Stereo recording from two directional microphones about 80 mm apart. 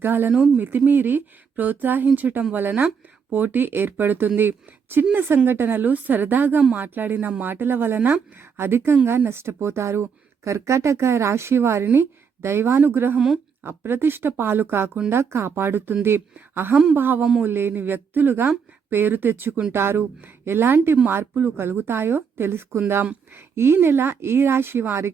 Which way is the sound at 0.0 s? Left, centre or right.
Right.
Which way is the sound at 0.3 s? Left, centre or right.
Centre.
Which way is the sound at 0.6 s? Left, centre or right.
Right.